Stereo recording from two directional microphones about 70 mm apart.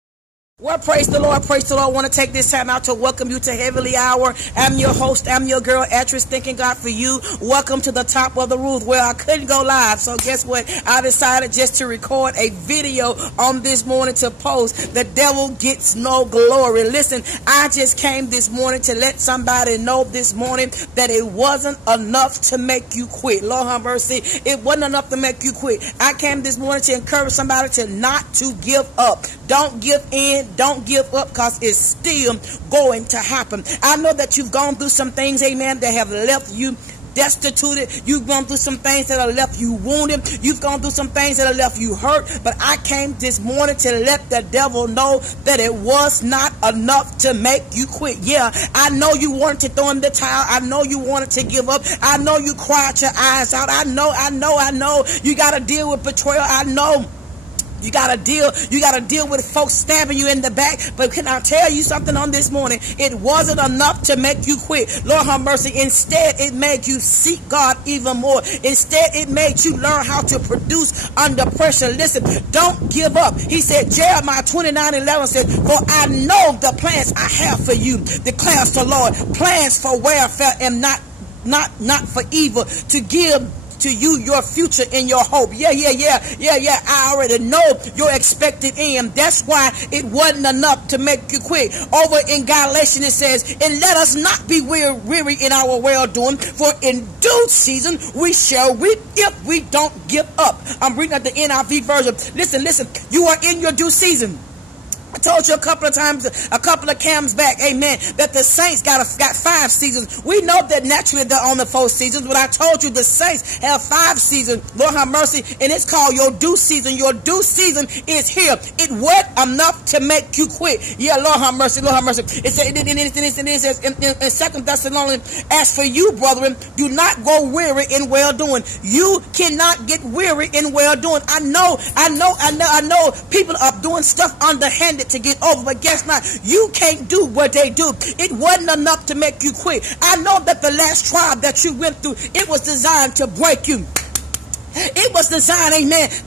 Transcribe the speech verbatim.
Well, praise the Lord, praise the Lord. I want to take this time out to welcome you to Heavenly Hour. I'm your host, I'm your girl, Actress, thanking God for you. Welcome to the top of the roof. Well, I couldn't go live, so guess what? I decided just to record a video on this morning to post. The devil gets no glory. Listen, I just came this morning to let somebody know this morning that it wasn't enough to make you quit. Lord have mercy. It wasn't enough to make you quit. I came this morning to encourage somebody to not to give up. Don't give in. Don't give up, because it's still going to happen. I know that you've gone through some things, amen, that have left you destituted. You've gone through some things that have left you wounded. You've gone through some things that have left you hurt. But I came this morning to let the devil know that it was not enough to make you quit. Yeah, I know you wanted to throw in the towel. I know you wanted to give up. I know you cried your eyes out. I know, I know, I know you got to deal with betrayal. I know. You got to deal, you got to deal with folks stabbing you in the back. But can I tell you something on this morning? It wasn't enough to make you quit. Lord have mercy. Instead, it made you seek God even more. Instead, it made you learn how to produce under pressure. Listen, don't give up. He said, Jeremiah twenty-nine eleven said, for I know the plans I have for you, declares the Lord. Plans for welfare and not, not, not for evil, to give to you your future and your hope. Yeah, yeah, yeah, yeah, yeah. I already know your expected end. That's why it wasn't enough to make you quit. Over in Galatians it says, and let us not be weary in our well-doing, for in due season we shall reap if we don't give up. I'm reading at the N I V version. Listen, listen, you are in your due season. I told you a couple of times, a couple of cams back, amen, that the saints got a, got five seasons. We know that naturally they're on the four seasons, but I told you the saints have five seasons. Lord have mercy, and it's called your due season. Your due season is here. It wasn't enough to make you quit. Yeah, Lord have mercy, Lord have mercy. It says, it says in, in, in Second Thessalonians, as for you, brethren, do not go weary in well-doing. You cannot get weary in well-doing. I know, I know, I know, I know people are doing stuff underhanded to get over, but guess not, you can't do what they do. It wasn't enough to make you quit. I know that the last trial that you went through, it was designed to break you. It was designed, amen,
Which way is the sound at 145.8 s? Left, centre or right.
Right.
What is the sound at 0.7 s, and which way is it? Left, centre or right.
Speech, right.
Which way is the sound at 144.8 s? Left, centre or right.
Right.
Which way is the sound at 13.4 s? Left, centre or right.
Right.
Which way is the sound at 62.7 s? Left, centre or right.
Right.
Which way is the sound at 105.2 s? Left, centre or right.
Right.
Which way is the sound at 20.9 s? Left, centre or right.
Right.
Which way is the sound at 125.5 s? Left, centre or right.
Right.